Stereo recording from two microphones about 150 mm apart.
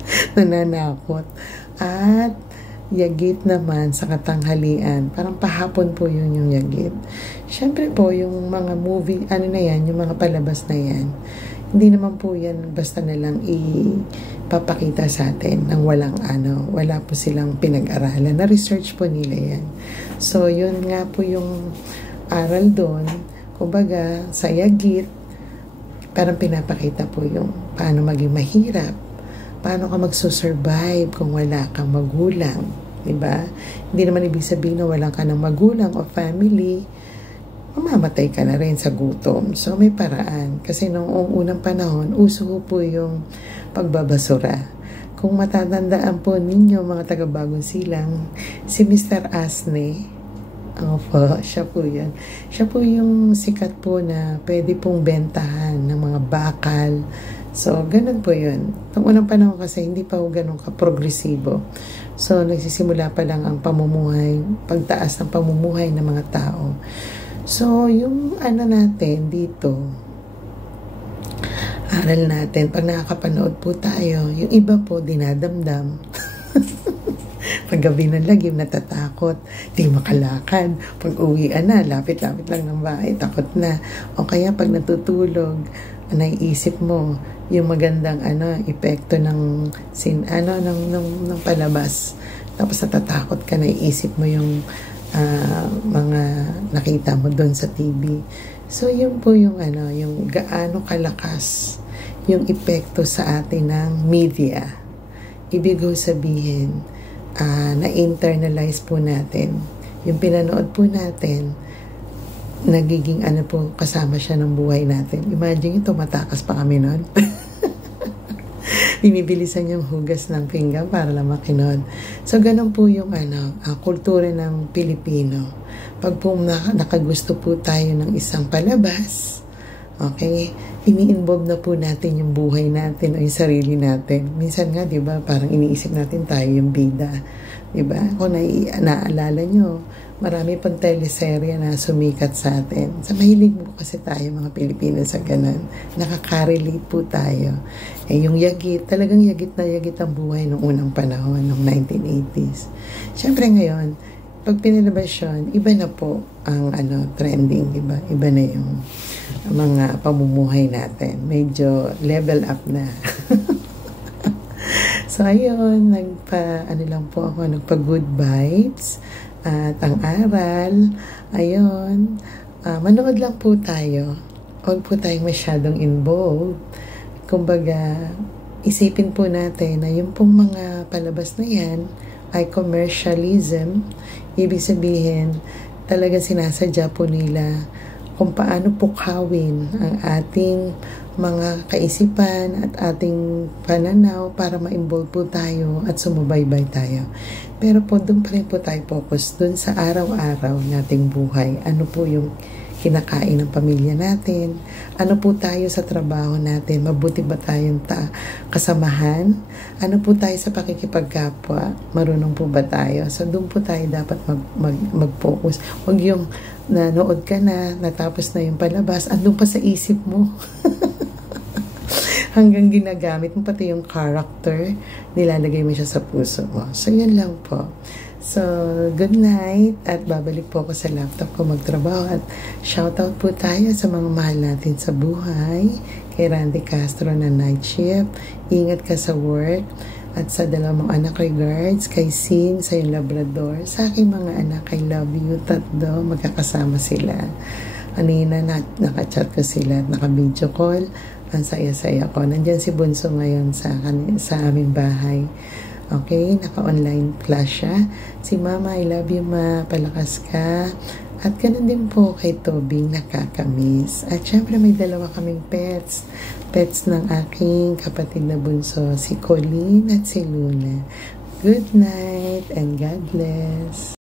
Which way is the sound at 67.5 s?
15° right (ahead or behind).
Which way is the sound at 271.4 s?
15° right (ahead or behind).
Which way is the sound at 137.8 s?
15° right (ahead or behind).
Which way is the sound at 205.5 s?
15° right (ahead or behind).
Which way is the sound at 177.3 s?
15° right (ahead or behind).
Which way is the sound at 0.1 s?
15° right (ahead or behind).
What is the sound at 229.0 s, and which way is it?
A woman's voice, 15° right (ahead or behind).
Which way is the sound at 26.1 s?
10° right (ahead or behind).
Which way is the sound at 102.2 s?
15° right (ahead or behind).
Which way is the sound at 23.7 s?
10° right (ahead or behind).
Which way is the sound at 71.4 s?
15° right (ahead or behind).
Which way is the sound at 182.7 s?
10° right (ahead or behind).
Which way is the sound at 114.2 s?
15° right (ahead or behind).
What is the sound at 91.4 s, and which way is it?
Speech, 15° right (ahead or behind).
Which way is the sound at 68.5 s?
15° right (ahead or behind).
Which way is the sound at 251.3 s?
15° right (ahead or behind).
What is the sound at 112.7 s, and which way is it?
Speech, 10° right (ahead or behind).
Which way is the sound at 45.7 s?
15° right (ahead or behind).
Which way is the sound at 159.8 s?
10° right (ahead or behind).